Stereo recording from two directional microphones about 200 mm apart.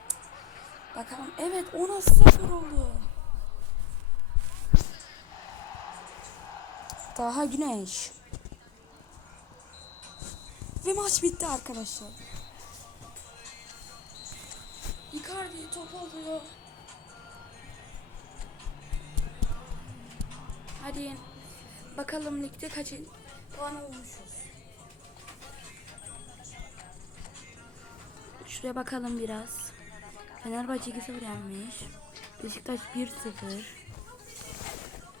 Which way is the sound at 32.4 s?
10° left (ahead or behind).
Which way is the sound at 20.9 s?
5° left (ahead or behind).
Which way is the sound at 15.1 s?
15° left (ahead or behind).